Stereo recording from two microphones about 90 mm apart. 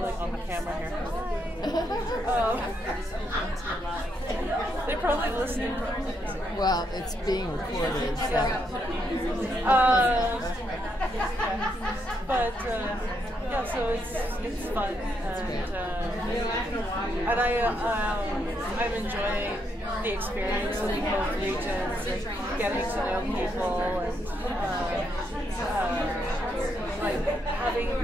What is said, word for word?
Like on the camera here. Oh. They're probably listening. Well, it's being recorded. So. Uh, but uh, yeah, so it's it's fun, and uh, and I um, I'm enjoying the experience of both regions and getting to know people and uh, uh, like having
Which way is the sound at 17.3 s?
20° right (ahead or behind).